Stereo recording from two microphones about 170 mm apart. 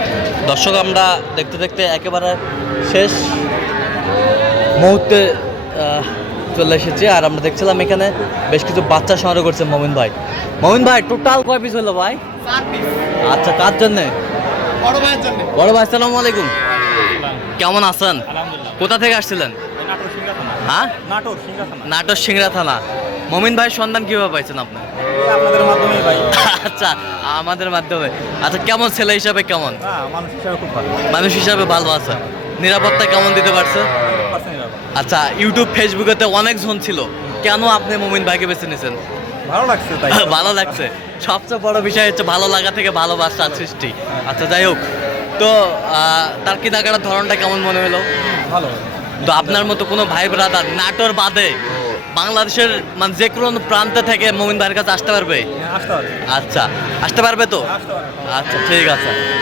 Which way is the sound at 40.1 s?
5° right (ahead or behind).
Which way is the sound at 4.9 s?
10° left (ahead or behind).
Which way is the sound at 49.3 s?
Centre (ahead or behind).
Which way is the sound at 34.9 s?
5° right (ahead or behind).